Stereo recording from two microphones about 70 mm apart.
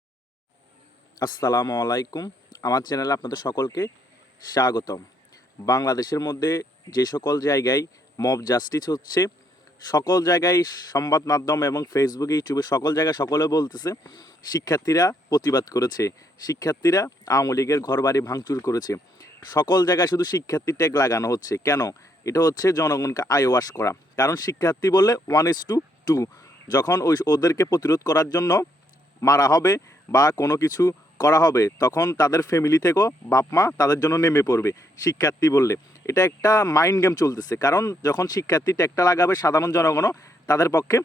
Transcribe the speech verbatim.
আসসালামু আলাইকুম। আমার চ্যানেলে আপনাদের সকলকে স্বাগতম। বাংলাদেশের মধ্যে যে সকল জায়গায় মব জাস্টিস হচ্ছে, সকল জায়গায় সংবাদ মাধ্যম এবং ফেসবুকে, ইউটিউবে সকল জায়গায় সকলে বলতেছে শিক্ষার্থীরা প্রতিবাদ করেছে, শিক্ষার্থীরা আওয়ামী লীগের ঘরবাড়ি ভাঙচুর করেছে। সকল জায়গায় শুধু শিক্ষার্থী ট্যাগ লাগানো হচ্ছে। কেন? এটা হচ্ছে জনগণকে আইওয়াশ করা। কারণ শিক্ষার্থী বলে ওয়ান ইস টু টু যখন ওই ওদেরকে প্রতিরোধ করার জন্য মারা হবে বা কোনো কিছু করা হবে, তখন তাদের ফ্যামিলি থেকেও বাপ মা তাদের জন্য নেমে পড়বে শিক্ষার্থী বললে। এটা একটা মাইন্ড গেম চলতেছে। কারণ যখন শিক্ষার্থী ট্যাগটা লাগাবে, সাধারণ জনগণও তাদের পক্ষে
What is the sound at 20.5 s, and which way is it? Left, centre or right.
Speech, left.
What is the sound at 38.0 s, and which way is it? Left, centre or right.
Speech, left.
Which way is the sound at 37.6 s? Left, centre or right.
Left.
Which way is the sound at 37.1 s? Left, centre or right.
Left.